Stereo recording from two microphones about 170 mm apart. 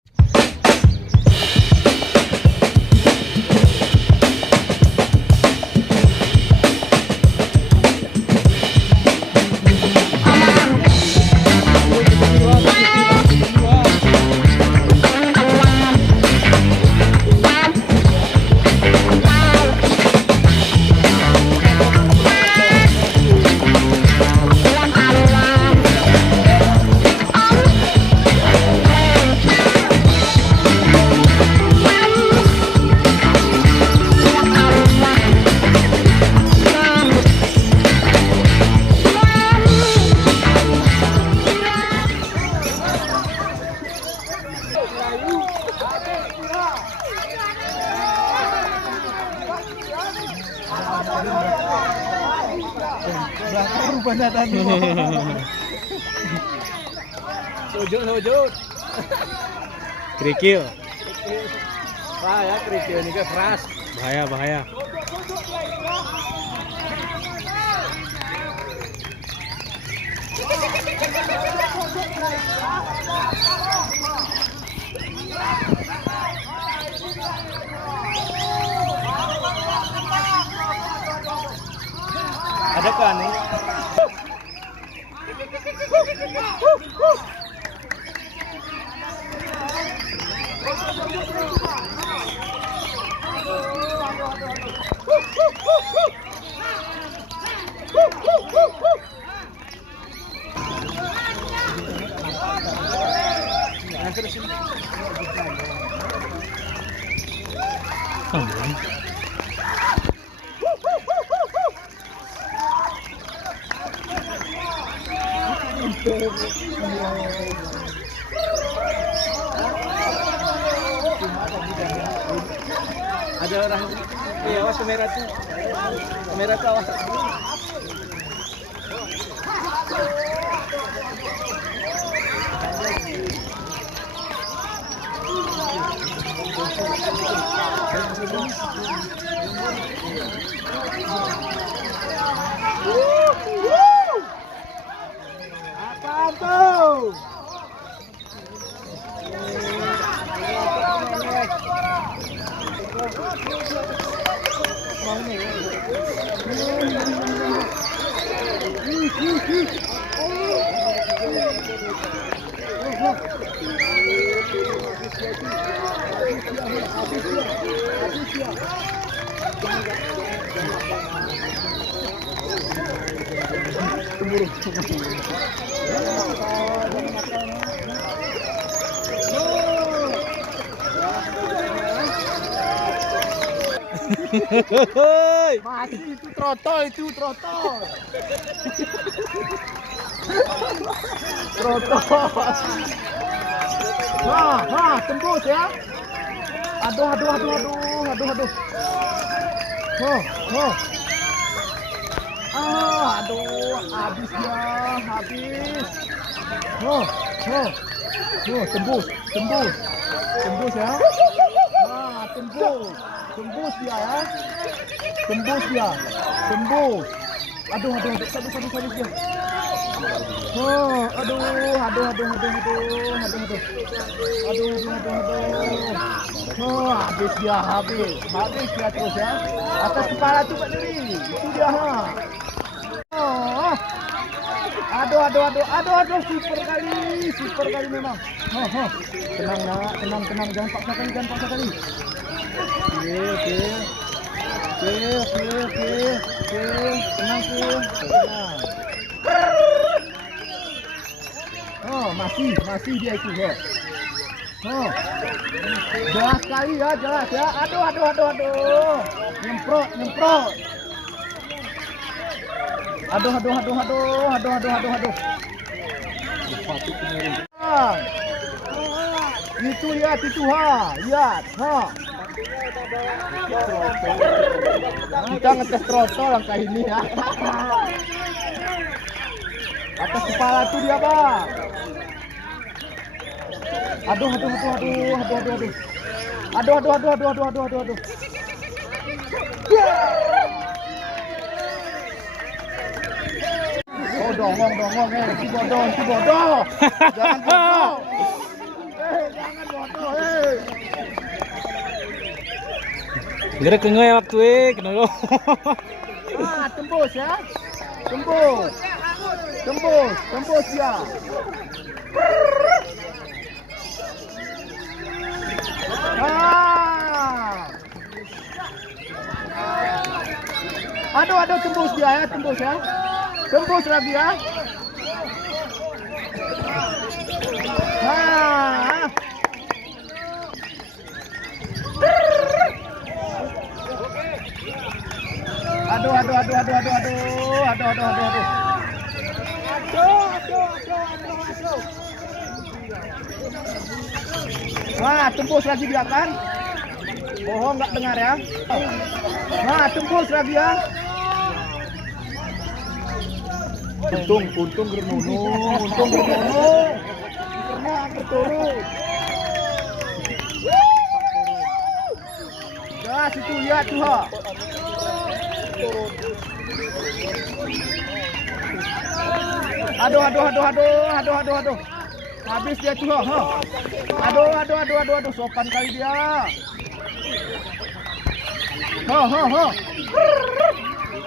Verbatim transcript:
Berubah nada nih. Sujud sujud. Kerikil. Wah ya kerikil ini ke keras. Bahaya bahaya. Ada kan nih? Ada orang, iya awas kamera tuh, kamera tuh awas. Apaan tuh? Masih itu trotol itu trotol. Trotol. Wah, wah, tembus ya. Aduh, aduh, aduh, aduh, aduh, aduh. Oh, oh. Ah, aduh, habis dia, habis. Oh, oh, oh, tembus, tembus, tembus ya. Ah, tembus, tembus dia ya, tembus dia, tembus. Aduh, aduh, aduh, sabus, sabus, sabus dia. Oh, aduh, aduh, aduh, aduh, aduh, aduh, aduh, aduh, aduh, aduh, aduh. Oh, habis dia, habis, habis dia terus ya. Atas kepala tu Pak Nuri, itu dia ha. Oh, aduh, aduh, aduh, aduh, aduh, super kali, super kali memang. Oh, oh, tenang nak, tenang, tenang, jangan paksa kali, jangan paksa kali. Oke, oke, oke, oke, oke, oke, tenang tu, tenang. Oh, masih, masih dia itu ya. Oh, jelas sekali ya, jelas ya. Aduh, aduh, aduh, aduh, nyemprot, nyemprot. Aduh, aduh, aduh, aduh, aduh, aduh, aduh, aduh. Ah, itu lihat itu ha, lihat ha. Kita ngetes trotol langkah ini ya. Atas kepala tuh dia bang. Aduh, aduh, aduh, aduh, aduh, aduh, aduh. Aduh, aduh, aduh, aduh, aduh, aduh, aduh, aduh. Oh, dongong, dongong, eh, si bodoh, si bodoh. Jangan bodoh. Eh, jangan bodoh, eh. Gerak kengai waktu eh, kena lo. Ah, tembus ya. Tembus. Tembus, tembus dia. Ah. Aduh, aduh, tembus dia ya, tembus ya. Tembus lagi ya. Ah. Aduh, aduh, aduh, aduh, aduh, aduh, aduh, aduh, aduh, aduh. Aduh, aduh, aduh, aduh, aduh. Wah, tembus lagi dia kan? Bohong nggak dengar ya? Wah, tembus lagi ya? Untung, untung gernono, untung gernono. Pernah berturun. Gas itu lihat tuh ha. Aduh, aduh, aduh, aduh, aduh, aduh, aduh. Habis dia tuh ha. Aduh, aduh, aduh, aduh, aduh, sopan kali dia. Ho, ho, ho.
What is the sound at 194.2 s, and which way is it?
Speech, 5° right (ahead or behind).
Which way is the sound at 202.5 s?
Centre (ahead or behind).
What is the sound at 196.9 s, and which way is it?
Speech, 10° right (ahead or behind).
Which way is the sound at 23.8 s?
Centre (ahead or behind).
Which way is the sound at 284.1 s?
Centre (ahead or behind).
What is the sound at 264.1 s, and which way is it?
Speech, 5° right (ahead or behind).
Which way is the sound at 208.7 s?
5° right (ahead or behind).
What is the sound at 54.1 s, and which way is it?
Speech, 35° right (ahead or behind).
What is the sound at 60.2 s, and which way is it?
Speech, 90° right.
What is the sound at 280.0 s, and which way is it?
Speech, 5° left (ahead or behind).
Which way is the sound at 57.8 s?
75° right (ahead or behind).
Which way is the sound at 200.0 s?
5° right (ahead or behind).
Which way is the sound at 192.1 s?
10° right (ahead or behind).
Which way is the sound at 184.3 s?
75° right (ahead or behind).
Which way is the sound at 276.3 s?
5° left (ahead or behind).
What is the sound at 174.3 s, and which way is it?
Speech, 80° right.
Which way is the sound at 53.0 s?
35° right (ahead or behind).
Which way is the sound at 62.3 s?
75° right (ahead or behind).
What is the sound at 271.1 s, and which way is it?
Speech, 5° left (ahead or behind).